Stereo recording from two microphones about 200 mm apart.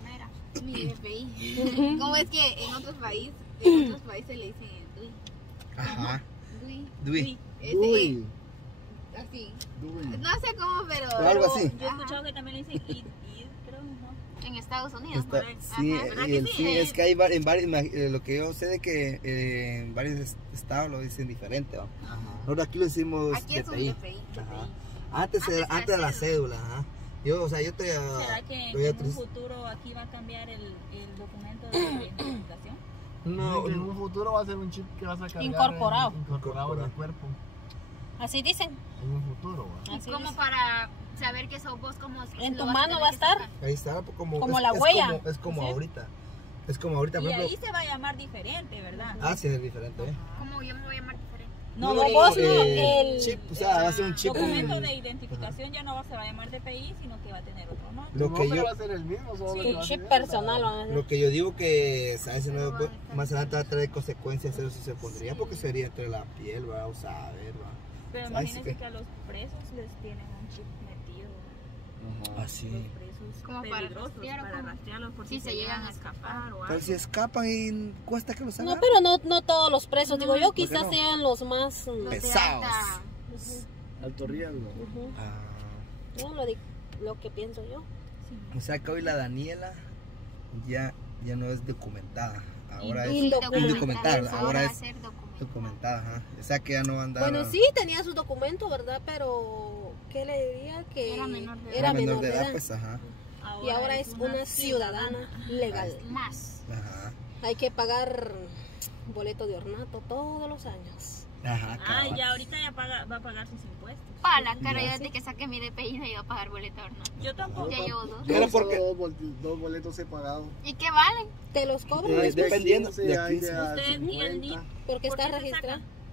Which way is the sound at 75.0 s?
10° right (ahead or behind).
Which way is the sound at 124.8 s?
45° left (ahead or behind).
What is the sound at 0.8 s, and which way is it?
A woman's voice, 20° right (ahead or behind).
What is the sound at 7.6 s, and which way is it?
Speech, 15° right (ahead or behind).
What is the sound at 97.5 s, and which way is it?
A woman's voice, 55° left (ahead or behind).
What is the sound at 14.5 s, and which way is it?
A woman's voice, centre (ahead or behind).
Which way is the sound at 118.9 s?
15° right (ahead or behind).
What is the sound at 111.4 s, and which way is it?
A man's voice, 40° right (ahead or behind).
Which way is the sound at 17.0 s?
45° right (ahead or behind).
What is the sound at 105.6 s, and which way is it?
Speech, 45° left (ahead or behind).